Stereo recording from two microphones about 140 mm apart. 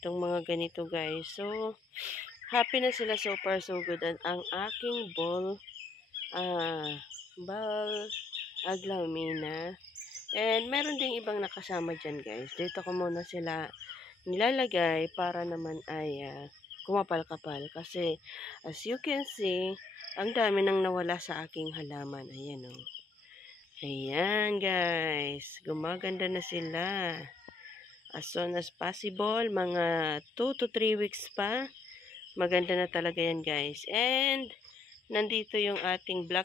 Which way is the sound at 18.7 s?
5° right (ahead or behind).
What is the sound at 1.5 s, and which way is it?
Speech, 20° left (ahead or behind).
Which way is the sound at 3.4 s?
Centre (ahead or behind).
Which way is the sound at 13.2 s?
Centre (ahead or behind).